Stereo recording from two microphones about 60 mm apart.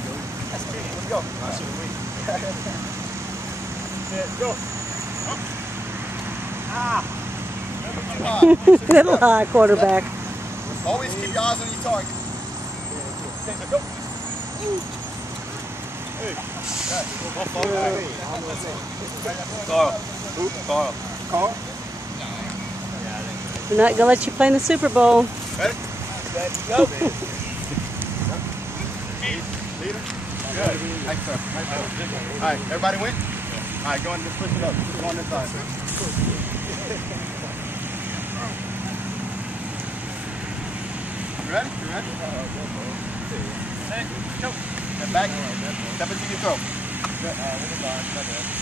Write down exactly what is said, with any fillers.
Let's go. Nice and weak. Go. Ah. Little high quarterback. Always keep your eyes on your target. Go. Hey. Carl. Who? Carl. Carl? We're not going to let you play in the Super Bowl. Ready? Ready to go. Leader? Good. All right, everybody win? All right, go and just push it up. Go on this side. You ready? You ready? Set, go. Step back. Step into your throw. Good.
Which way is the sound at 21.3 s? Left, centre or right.
Right.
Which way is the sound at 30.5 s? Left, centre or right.
Right.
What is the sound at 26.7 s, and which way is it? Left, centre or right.
Speech, right.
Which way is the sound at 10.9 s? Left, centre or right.
Centre.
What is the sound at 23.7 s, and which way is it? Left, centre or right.
Speech, right.